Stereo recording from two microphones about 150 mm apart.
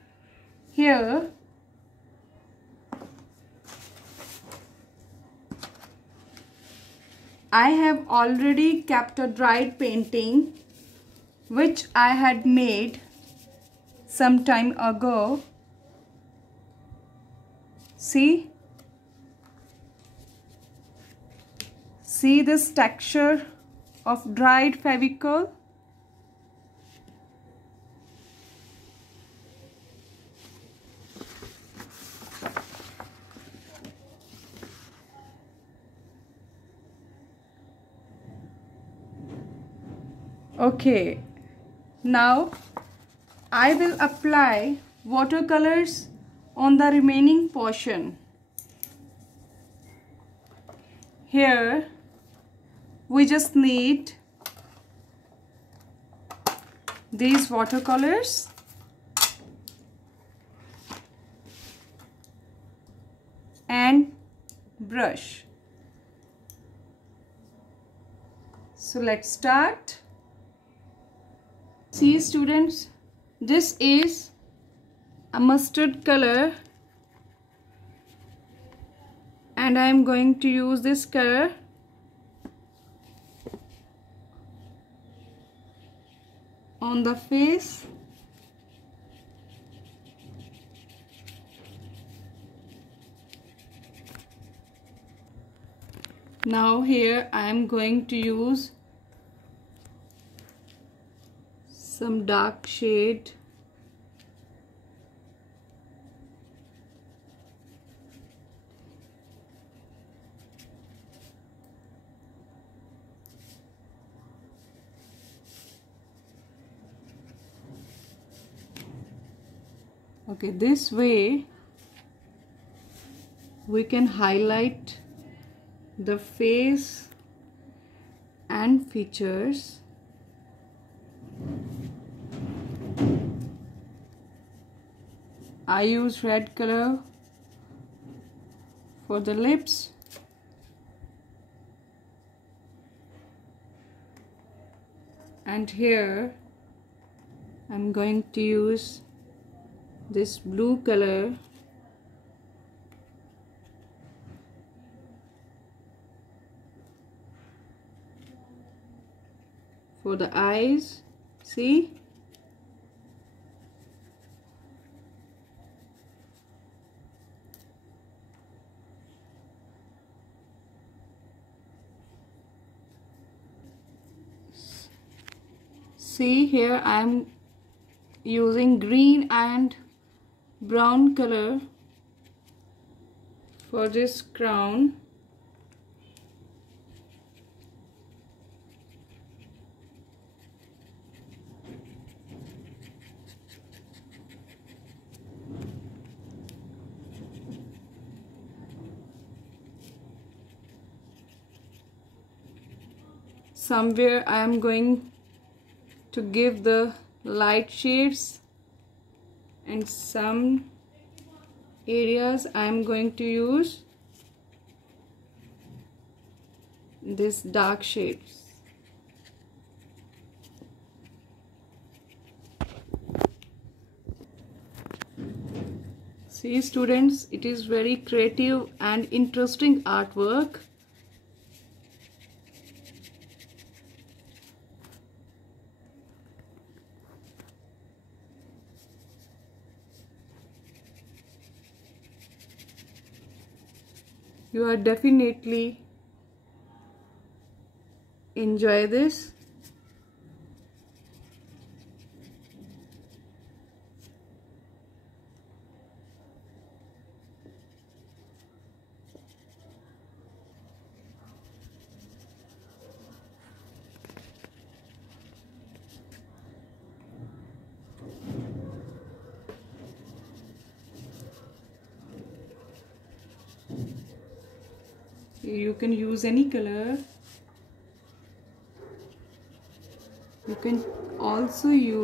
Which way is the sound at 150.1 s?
30° left (ahead or behind).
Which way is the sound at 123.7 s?
35° left (ahead or behind).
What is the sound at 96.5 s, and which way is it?
Speech, 40° left (ahead or behind).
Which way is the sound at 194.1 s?
15° right (ahead or behind).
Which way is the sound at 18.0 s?
5° left (ahead or behind).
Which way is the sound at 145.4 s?
50° left (ahead or behind).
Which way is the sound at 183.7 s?
50° left (ahead or behind).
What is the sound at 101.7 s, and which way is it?
Speech, 25° left (ahead or behind).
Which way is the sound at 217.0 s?
35° left (ahead or behind).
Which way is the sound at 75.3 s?
20° left (ahead or behind).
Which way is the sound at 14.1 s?
Centre (ahead or behind).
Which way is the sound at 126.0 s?
50° left (ahead or behind).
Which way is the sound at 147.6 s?
40° left (ahead or behind).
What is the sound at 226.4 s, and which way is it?
A woman's voice, 30° left (ahead or behind).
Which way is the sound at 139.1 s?
40° left (ahead or behind).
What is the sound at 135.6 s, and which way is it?
Speech, 35° left (ahead or behind).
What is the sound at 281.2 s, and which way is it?
Speech, 30° left (ahead or behind).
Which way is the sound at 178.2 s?
35° left (ahead or behind).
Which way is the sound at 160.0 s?
40° left (ahead or behind).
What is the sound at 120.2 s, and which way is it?
Speech, 30° left (ahead or behind).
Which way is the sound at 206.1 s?
30° left (ahead or behind).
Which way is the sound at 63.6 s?
5° right (ahead or behind).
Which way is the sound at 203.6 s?
30° left (ahead or behind).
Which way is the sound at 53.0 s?
Centre (ahead or behind).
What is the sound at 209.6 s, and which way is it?
Speech, 45° left (ahead or behind).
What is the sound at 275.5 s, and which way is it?
Speech, 45° left (ahead or behind).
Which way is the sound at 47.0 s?
Centre (ahead or behind).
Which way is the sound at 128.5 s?
30° left (ahead or behind).